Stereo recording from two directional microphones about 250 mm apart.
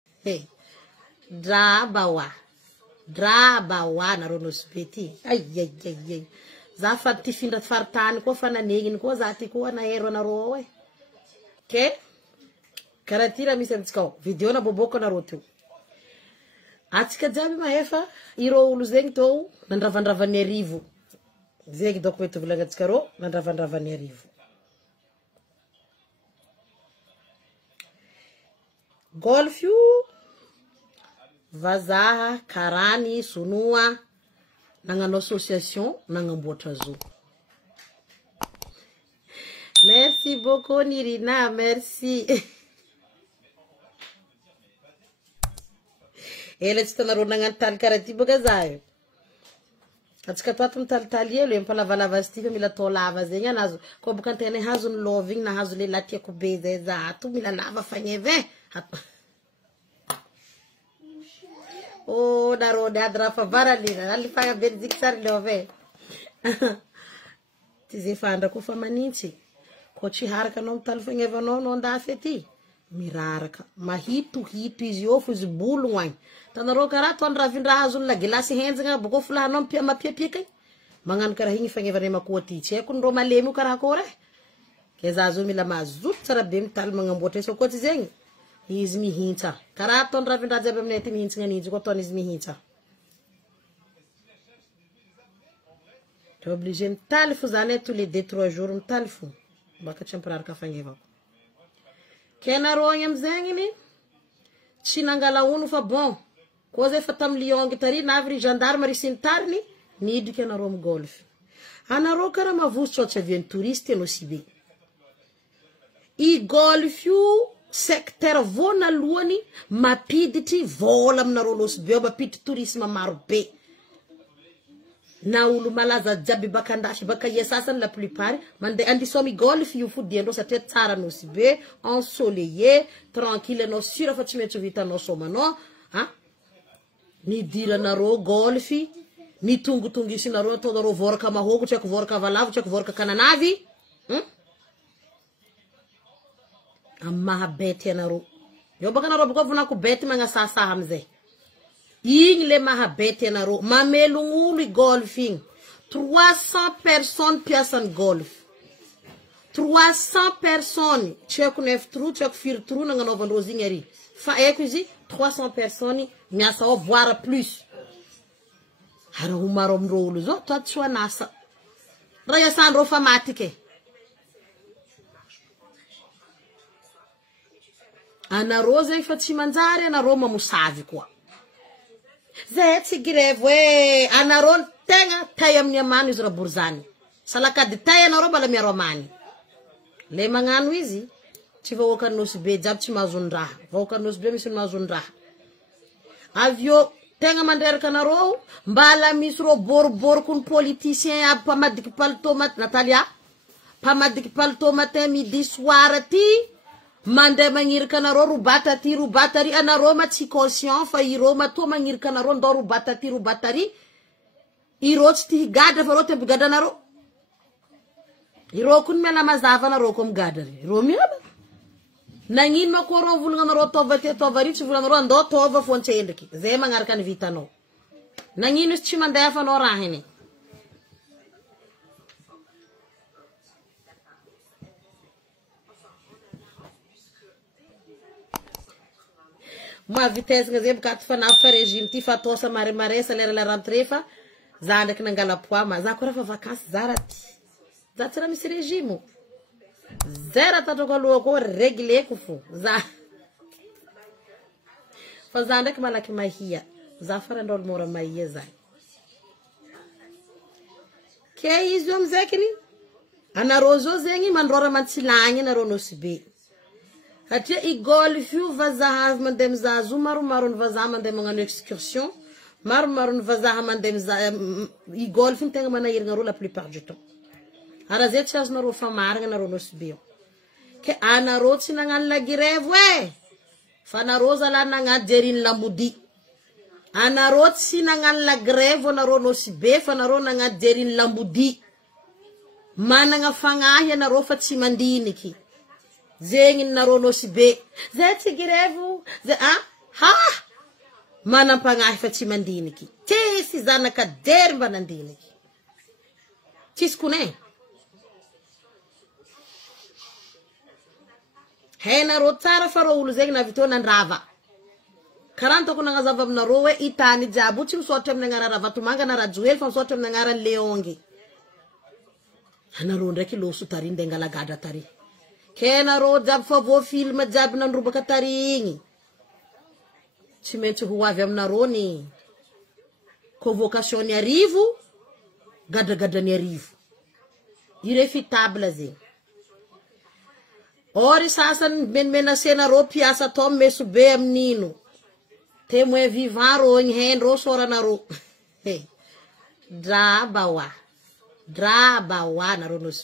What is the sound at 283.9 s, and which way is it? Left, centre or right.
A man's voice, right.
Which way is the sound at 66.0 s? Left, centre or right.
Centre.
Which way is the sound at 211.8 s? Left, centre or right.
Centre.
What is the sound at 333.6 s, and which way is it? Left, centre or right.
Speech, centre.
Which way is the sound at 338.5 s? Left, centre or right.
Centre.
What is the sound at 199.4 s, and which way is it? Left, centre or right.
Speech, centre.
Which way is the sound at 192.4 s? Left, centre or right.
Centre.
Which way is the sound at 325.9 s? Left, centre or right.
Centre.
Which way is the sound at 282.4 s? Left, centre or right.
Centre.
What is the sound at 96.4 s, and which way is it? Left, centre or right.
A woman's voice, centre.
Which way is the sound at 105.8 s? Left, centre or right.
Centre.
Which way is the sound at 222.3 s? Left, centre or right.
Centre.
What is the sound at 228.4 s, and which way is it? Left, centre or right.
Speech, centre.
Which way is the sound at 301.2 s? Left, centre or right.
Centre.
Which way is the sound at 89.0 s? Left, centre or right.
Centre.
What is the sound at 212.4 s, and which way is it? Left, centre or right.
Speech, centre.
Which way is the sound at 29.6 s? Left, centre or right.
Centre.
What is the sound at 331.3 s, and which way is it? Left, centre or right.
Speech, centre.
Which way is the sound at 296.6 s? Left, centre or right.
Centre.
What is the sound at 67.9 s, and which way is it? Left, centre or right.
Speech, centre.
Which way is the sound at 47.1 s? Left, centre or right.
Centre.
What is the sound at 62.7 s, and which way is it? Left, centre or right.
Speech, centre.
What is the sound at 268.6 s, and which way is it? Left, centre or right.
A man's voice, centre.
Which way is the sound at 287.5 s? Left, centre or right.
Centre.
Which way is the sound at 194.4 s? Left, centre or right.
Centre.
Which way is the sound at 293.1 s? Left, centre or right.
Centre.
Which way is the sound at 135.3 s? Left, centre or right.
Centre.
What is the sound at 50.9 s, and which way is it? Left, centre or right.
Speech, centre.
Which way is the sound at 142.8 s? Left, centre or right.
Centre.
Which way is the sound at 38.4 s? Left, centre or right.
Centre.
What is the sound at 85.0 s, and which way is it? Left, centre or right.
A woman's voice, centre.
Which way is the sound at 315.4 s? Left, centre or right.
Right.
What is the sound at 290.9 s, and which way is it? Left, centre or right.
A woman's voice, centre.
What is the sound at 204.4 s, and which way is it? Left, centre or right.
Speech, centre.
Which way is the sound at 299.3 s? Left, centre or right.
Right.